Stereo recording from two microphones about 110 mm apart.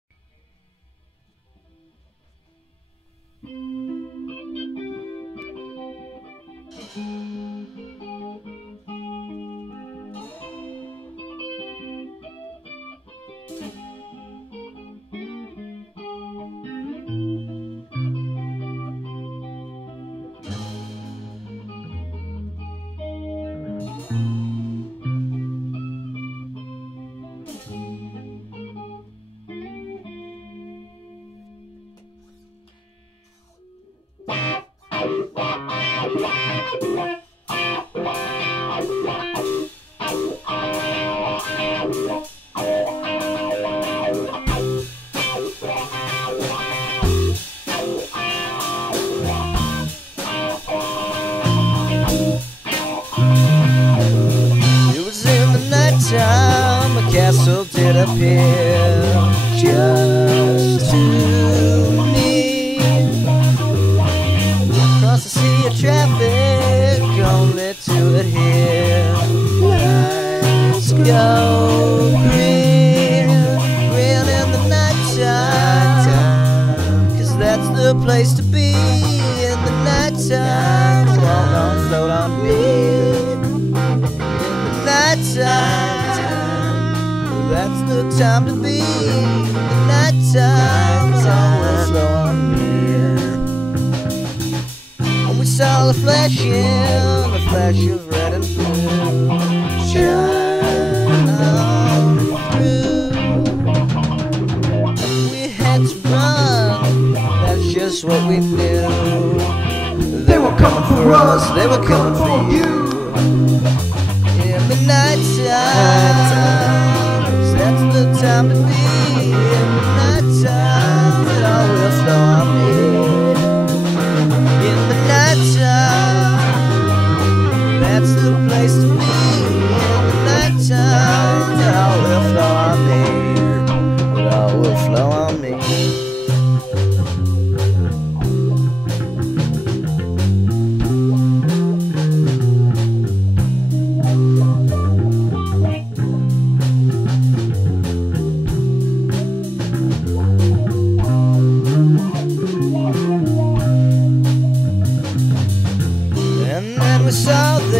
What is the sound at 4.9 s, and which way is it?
Music, 30° left (ahead or behind).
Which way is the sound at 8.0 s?
15° left (ahead or behind).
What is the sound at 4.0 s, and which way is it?
Music, 15° left (ahead or behind).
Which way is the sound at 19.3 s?
10° left (ahead or behind).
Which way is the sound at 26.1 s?
15° left (ahead or behind).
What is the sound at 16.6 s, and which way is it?
Music, 20° left (ahead or behind).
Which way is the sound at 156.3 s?
Centre (ahead or behind).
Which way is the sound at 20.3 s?
Centre (ahead or behind).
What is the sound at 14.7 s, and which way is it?
Music, 50° left (ahead or behind).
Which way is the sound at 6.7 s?
Centre (ahead or behind).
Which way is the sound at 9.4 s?
20° left (ahead or behind).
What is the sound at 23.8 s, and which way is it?
Music, 15° left (ahead or behind).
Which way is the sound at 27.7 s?
15° left (ahead or behind).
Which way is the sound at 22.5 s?
60° left (ahead or behind).